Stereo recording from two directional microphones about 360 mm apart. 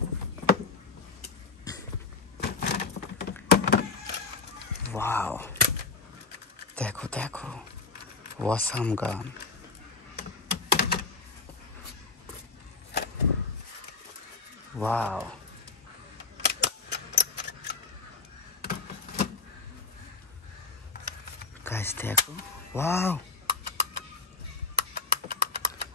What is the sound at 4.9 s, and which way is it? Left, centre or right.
Speech, centre.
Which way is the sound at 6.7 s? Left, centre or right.
Centre.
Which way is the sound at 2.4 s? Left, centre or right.
Left.